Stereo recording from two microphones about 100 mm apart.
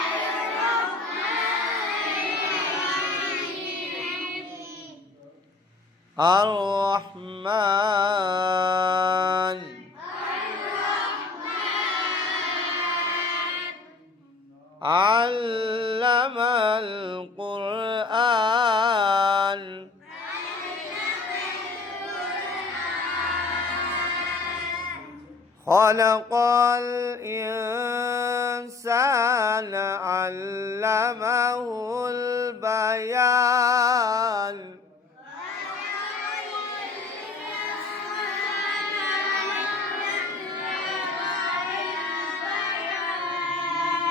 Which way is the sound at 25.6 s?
30° right (ahead or behind).